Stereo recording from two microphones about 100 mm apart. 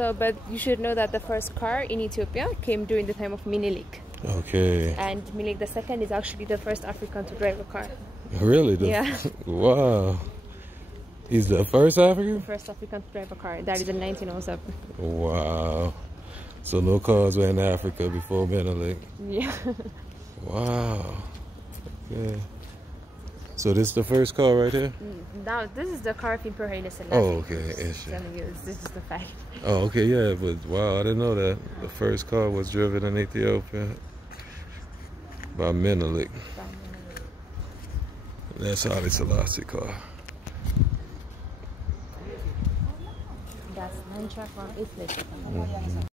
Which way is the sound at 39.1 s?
15° right (ahead or behind).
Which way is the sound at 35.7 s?
35° right (ahead or behind).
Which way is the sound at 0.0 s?
20° left (ahead or behind).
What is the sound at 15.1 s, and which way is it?
Speech, 20° right (ahead or behind).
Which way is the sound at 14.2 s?
30° right (ahead or behind).